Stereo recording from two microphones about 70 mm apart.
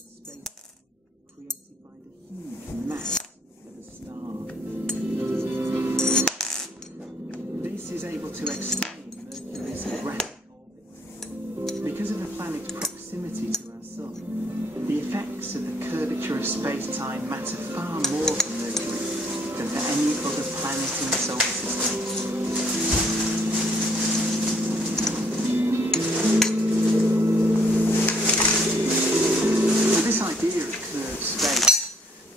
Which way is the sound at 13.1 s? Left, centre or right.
Right.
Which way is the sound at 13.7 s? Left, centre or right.
Right.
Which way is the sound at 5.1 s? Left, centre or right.
Right.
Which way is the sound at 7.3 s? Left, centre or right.
Right.